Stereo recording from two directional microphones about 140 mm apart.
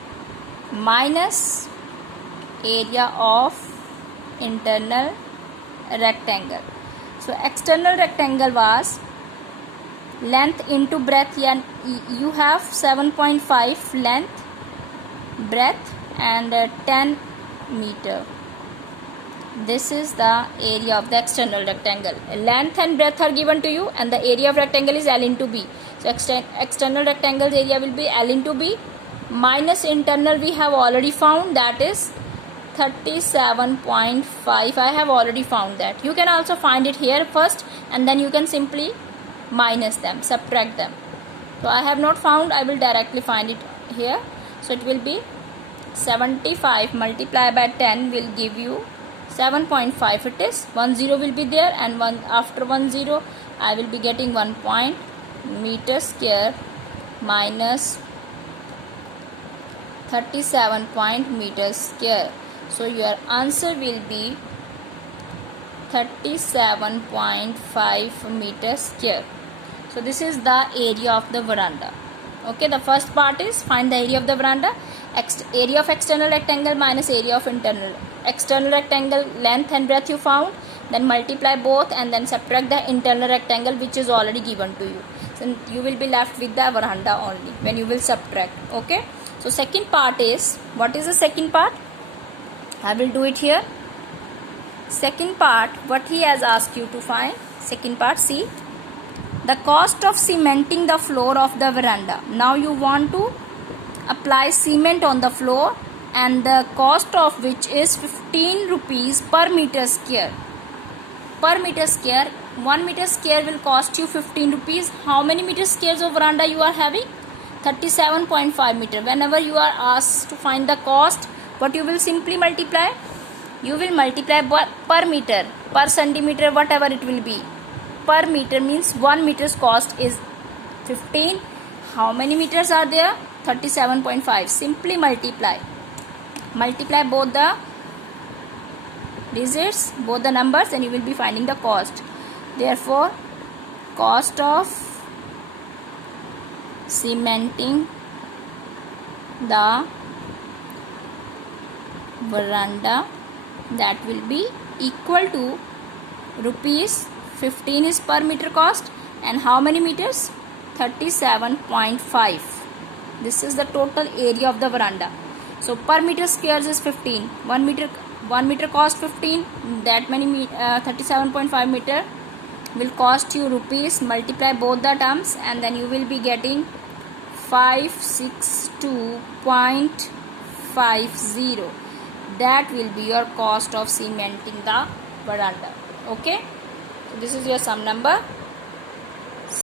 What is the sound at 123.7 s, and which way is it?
A woman's voice, 5° right (ahead or behind).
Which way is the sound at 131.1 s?
20° right (ahead or behind).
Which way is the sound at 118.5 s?
30° right (ahead or behind).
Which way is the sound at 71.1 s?
30° right (ahead or behind).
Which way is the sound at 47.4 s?
25° right (ahead or behind).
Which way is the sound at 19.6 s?
25° right (ahead or behind).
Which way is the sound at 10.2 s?
25° right (ahead or behind).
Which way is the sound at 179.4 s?
25° right (ahead or behind).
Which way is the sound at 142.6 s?
20° right (ahead or behind).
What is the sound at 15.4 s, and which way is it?
A woman's voice, 25° right (ahead or behind).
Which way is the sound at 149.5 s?
25° right (ahead or behind).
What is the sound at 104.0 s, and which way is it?
A woman's voice, 20° right (ahead or behind).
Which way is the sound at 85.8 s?
25° right (ahead or behind).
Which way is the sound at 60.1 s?
30° right (ahead or behind).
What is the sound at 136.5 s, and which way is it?
A woman's voice, 25° right (ahead or behind).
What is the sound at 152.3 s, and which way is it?
A woman's voice, 30° right (ahead or behind).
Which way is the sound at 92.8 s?
15° right (ahead or behind).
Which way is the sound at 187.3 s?
35° right (ahead or behind).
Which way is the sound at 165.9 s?
15° right (ahead or behind).